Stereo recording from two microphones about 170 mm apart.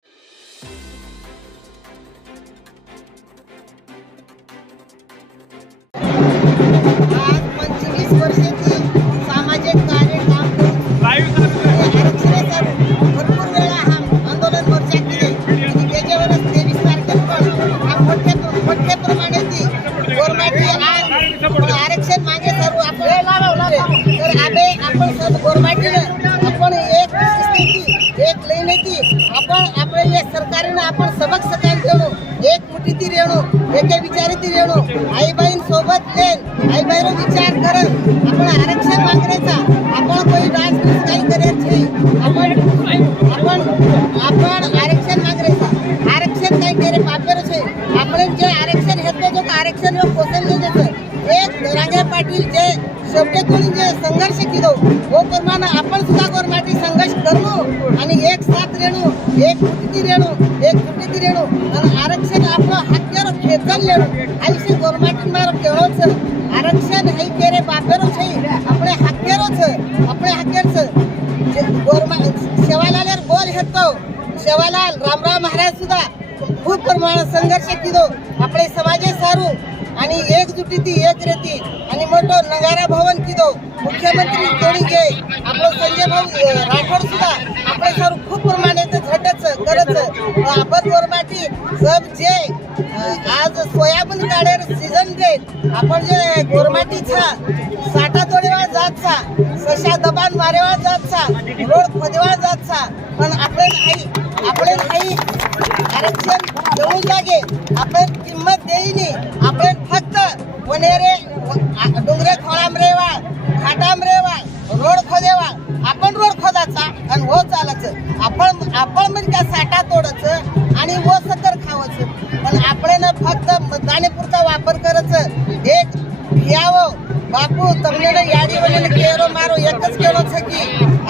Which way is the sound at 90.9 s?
35° right (ahead or behind).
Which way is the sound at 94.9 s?
10° right (ahead or behind).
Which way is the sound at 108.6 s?
40° right (ahead or behind).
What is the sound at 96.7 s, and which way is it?
Speech, 40° right (ahead or behind).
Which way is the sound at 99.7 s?
15° right (ahead or behind).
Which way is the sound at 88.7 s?
35° right (ahead or behind).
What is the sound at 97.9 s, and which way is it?
Speech, 15° right (ahead or behind).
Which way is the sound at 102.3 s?
35° right (ahead or behind).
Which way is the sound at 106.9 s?
35° right (ahead or behind).